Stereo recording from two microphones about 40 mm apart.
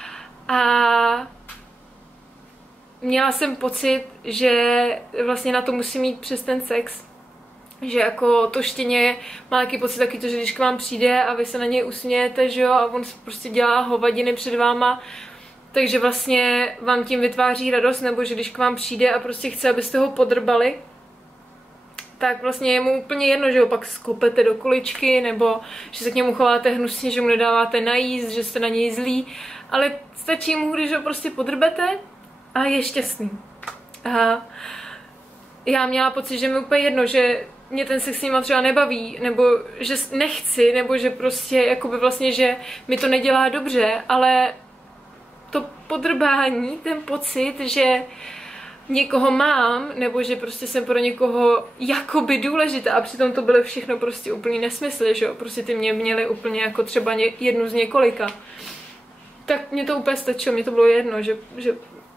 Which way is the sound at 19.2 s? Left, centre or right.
Left.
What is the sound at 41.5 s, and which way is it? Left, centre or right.
A woman's voice, centre.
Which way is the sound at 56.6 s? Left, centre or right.
Left.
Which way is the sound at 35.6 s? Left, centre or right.
Centre.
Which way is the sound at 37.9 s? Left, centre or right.
Left.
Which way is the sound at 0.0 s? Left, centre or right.
Centre.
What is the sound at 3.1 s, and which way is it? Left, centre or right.
Speech, centre.